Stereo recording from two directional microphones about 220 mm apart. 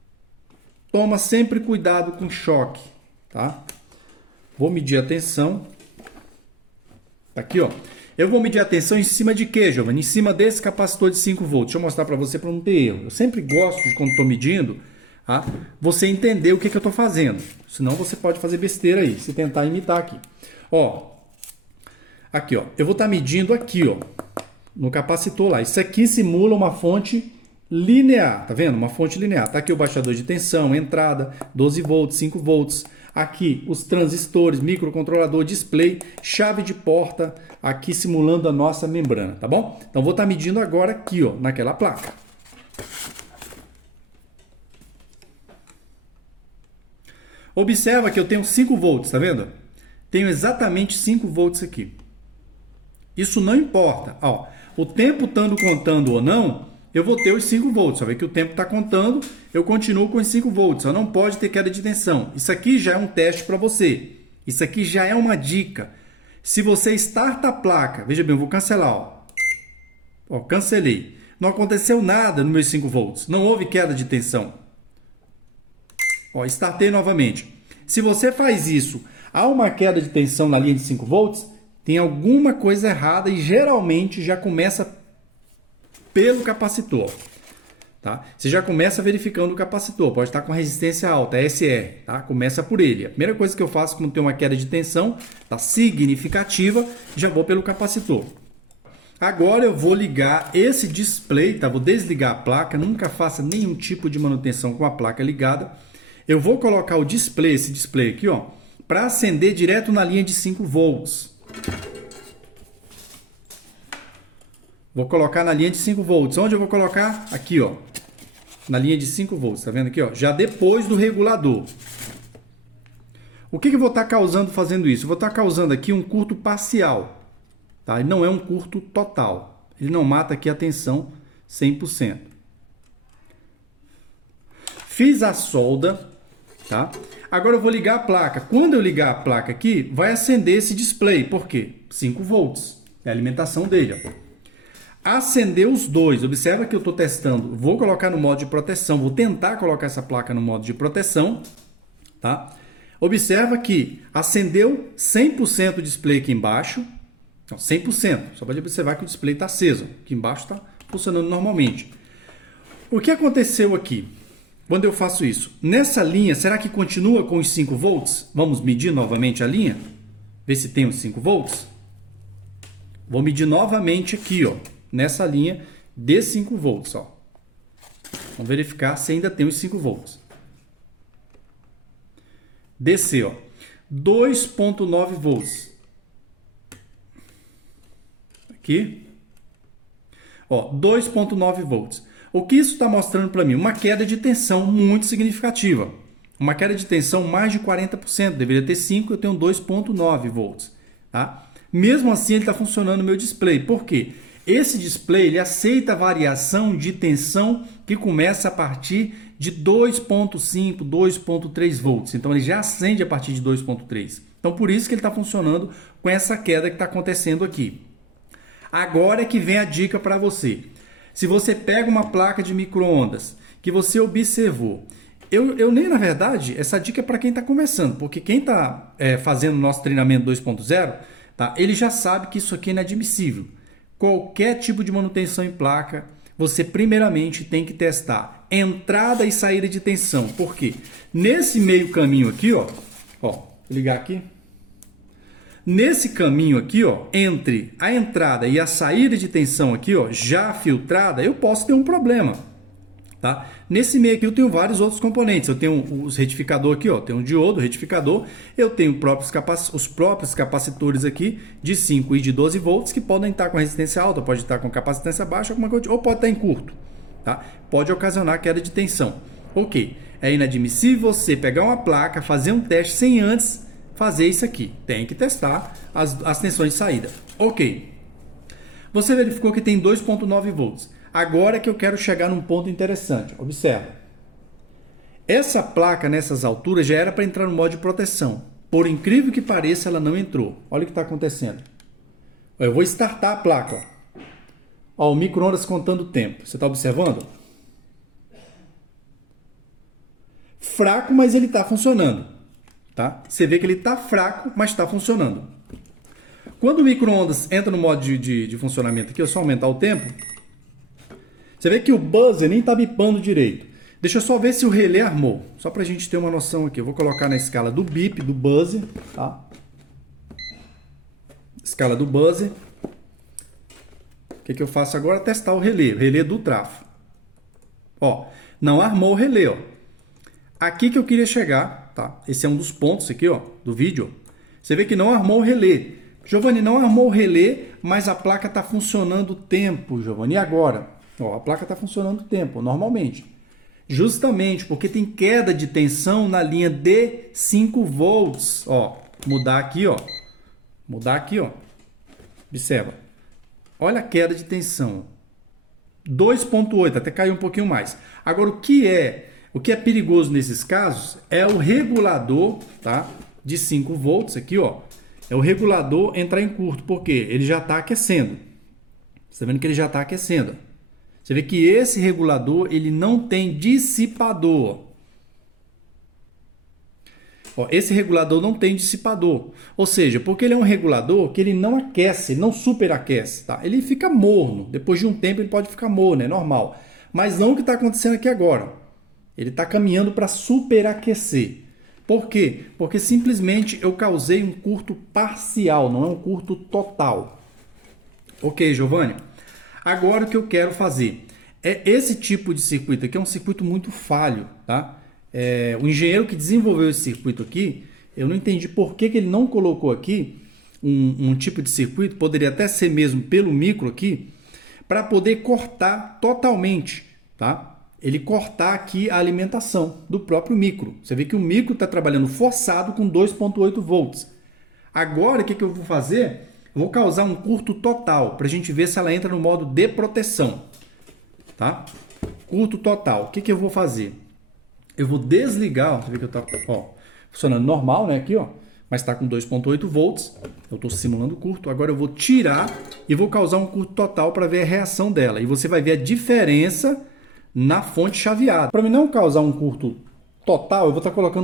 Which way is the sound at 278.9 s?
50° right (ahead or behind).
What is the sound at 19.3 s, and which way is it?
Speech, 25° right (ahead or behind).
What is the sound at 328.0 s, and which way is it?
A man's voice, 55° right (ahead or behind).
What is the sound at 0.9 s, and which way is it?
Speech, 45° right (ahead or behind).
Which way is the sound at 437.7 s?
25° right (ahead or behind).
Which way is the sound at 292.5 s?
45° right (ahead or behind).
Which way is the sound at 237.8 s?
50° right (ahead or behind).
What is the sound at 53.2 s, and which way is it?
Speech, 55° right (ahead or behind).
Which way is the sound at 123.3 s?
55° right (ahead or behind).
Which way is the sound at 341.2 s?
40° right (ahead or behind).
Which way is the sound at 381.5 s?
30° right (ahead or behind).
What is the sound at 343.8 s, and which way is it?
Speech, 50° right (ahead or behind).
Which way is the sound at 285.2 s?
45° right (ahead or behind).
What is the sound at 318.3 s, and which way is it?
Speech, 35° right (ahead or behind).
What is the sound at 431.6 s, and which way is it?
Speech, 50° right (ahead or behind).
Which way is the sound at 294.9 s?
25° right (ahead or behind).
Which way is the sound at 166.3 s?
50° right (ahead or behind).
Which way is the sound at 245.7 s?
50° right (ahead or behind).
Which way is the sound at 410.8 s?
45° right (ahead or behind).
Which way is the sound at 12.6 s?
30° right (ahead or behind).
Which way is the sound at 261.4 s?
50° right (ahead or behind).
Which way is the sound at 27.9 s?
40° right (ahead or behind).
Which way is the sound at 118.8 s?
50° right (ahead or behind).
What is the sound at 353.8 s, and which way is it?
Speech, 55° right (ahead or behind).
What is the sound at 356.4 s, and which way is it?
Speech, 50° right (ahead or behind).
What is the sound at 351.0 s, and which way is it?
Speech, 45° right (ahead or behind).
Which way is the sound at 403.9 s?
40° right (ahead or behind).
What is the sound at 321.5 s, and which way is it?
Speech, 45° right (ahead or behind).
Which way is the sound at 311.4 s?
50° right (ahead or behind).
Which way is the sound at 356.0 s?
55° right (ahead or behind).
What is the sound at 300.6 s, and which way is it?
Speech, 35° right (ahead or behind).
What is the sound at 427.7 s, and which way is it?
Speech, 55° right (ahead or behind).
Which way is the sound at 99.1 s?
50° right (ahead or behind).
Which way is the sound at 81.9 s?
45° right (ahead or behind).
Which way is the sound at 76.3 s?
50° right (ahead or behind).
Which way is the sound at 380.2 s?
50° right (ahead or behind).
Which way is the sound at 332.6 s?
55° right (ahead or behind).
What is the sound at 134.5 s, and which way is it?
Speech, 55° right (ahead or behind).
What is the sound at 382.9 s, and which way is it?
Speech, 45° right (ahead or behind).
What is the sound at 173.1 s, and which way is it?
Speech, 55° right (ahead or behind).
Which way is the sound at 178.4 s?
55° right (ahead or behind).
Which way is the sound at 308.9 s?
50° right (ahead or behind).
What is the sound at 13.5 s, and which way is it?
Speech, 55° right (ahead or behind).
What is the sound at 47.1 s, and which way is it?
Vehicle, 60° right (ahead or behind).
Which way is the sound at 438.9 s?
45° right (ahead or behind).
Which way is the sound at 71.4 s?
55° right (ahead or behind).